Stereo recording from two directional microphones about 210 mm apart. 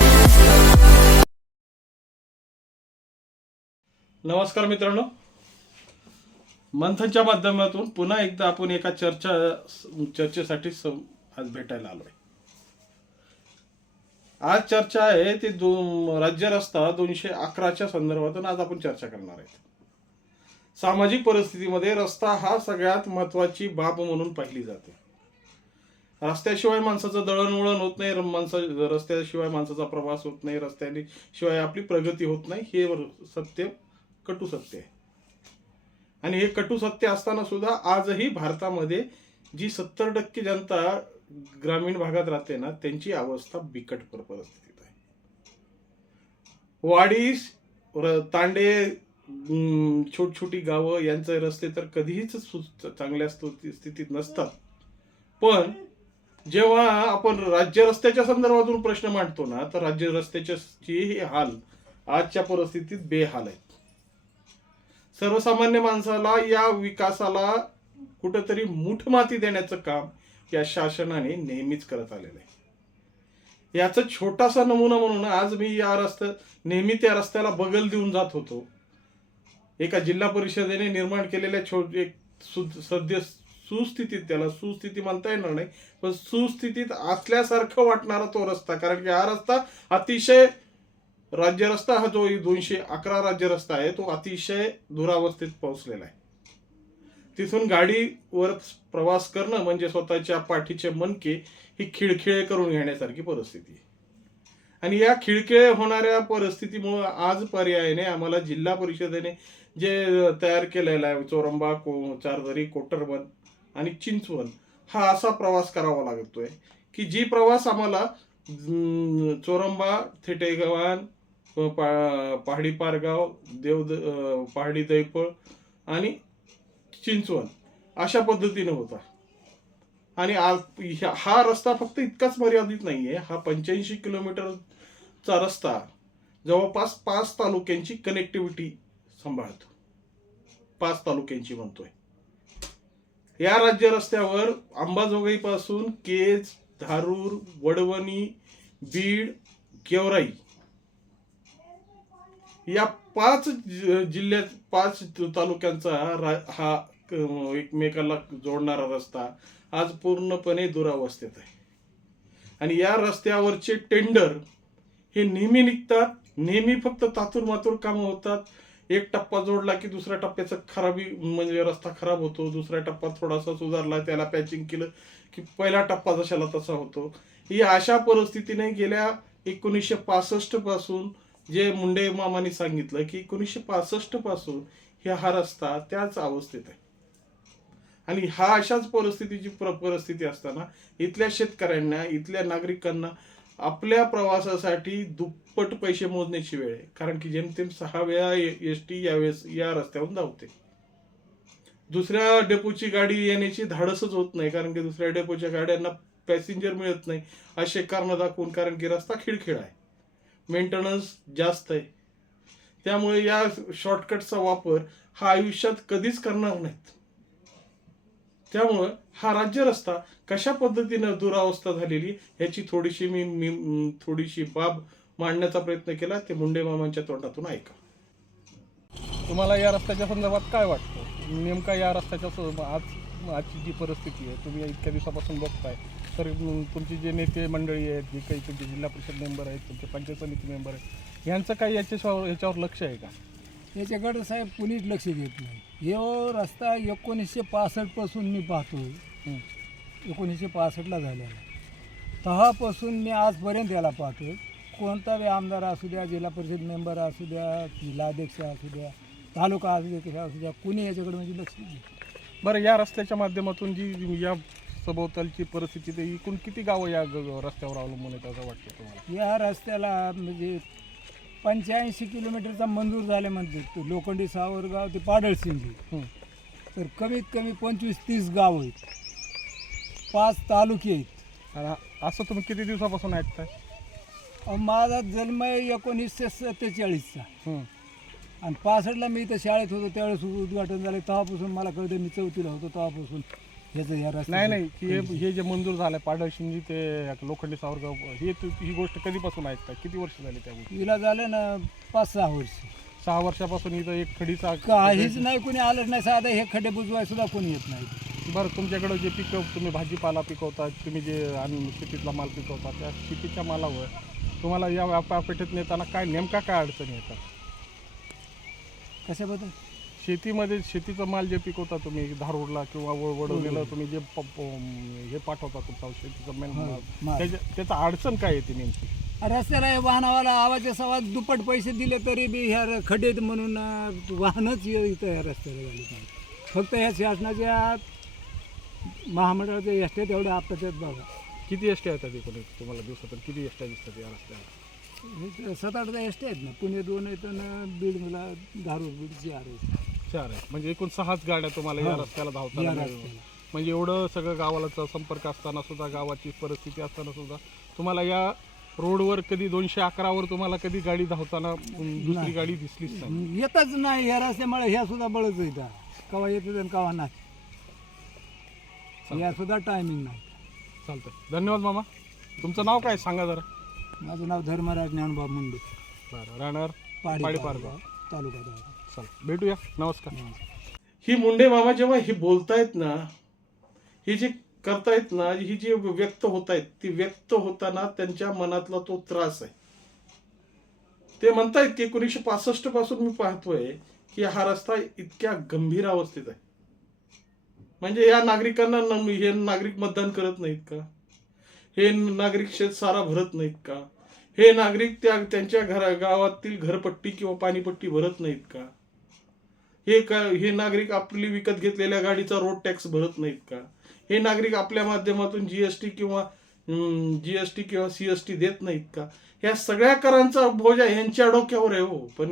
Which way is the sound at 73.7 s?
5° right (ahead or behind).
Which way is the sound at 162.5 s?
Centre (ahead or behind).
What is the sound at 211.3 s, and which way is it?
Speech, centre (ahead or behind).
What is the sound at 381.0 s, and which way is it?
Speech, 5° right (ahead or behind).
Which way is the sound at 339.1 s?
35° right (ahead or behind).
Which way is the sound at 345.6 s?
35° right (ahead or behind).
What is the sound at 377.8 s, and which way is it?
Speech, 40° right (ahead or behind).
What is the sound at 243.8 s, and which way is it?
Speech, 35° right (ahead or behind).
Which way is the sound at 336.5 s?
35° right (ahead or behind).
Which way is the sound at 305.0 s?
35° right (ahead or behind).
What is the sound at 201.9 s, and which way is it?
Speech, 5° right (ahead or behind).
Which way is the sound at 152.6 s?
5° right (ahead or behind).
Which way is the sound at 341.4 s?
10° right (ahead or behind).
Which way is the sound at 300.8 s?
30° right (ahead or behind).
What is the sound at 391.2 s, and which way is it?
Speech, 5° right (ahead or behind).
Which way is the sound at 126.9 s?
5° right (ahead or behind).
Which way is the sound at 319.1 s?
30° right (ahead or behind).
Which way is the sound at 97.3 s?
5° right (ahead or behind).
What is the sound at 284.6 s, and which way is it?
A man's voice, 35° right (ahead or behind).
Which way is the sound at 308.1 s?
40° right (ahead or behind).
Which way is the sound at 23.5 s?
Centre (ahead or behind).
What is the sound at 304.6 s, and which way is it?
A man's voice, 35° right (ahead or behind).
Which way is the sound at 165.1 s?
5° right (ahead or behind).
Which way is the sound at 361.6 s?
35° right (ahead or behind).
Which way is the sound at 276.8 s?
35° right (ahead or behind).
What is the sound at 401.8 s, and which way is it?
Speech, centre (ahead or behind).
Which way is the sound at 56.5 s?
5° right (ahead or behind).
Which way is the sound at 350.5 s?
5° right (ahead or behind).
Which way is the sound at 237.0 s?
15° right (ahead or behind).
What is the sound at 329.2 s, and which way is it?
Speech, 35° right (ahead or behind).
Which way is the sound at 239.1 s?
55° right (ahead or behind).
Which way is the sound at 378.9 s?
10° left (ahead or behind).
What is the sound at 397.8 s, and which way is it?
Speech, centre (ahead or behind).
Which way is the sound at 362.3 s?
10° right (ahead or behind).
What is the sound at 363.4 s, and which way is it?
Speech, 35° right (ahead or behind).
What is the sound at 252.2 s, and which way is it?
Speech, 35° right (ahead or behind).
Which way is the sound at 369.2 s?
35° right (ahead or behind).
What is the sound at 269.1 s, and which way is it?
A man's voice, 35° right (ahead or behind).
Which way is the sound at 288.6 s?
35° right (ahead or behind).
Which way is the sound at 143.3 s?
5° right (ahead or behind).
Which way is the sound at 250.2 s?
30° right (ahead or behind).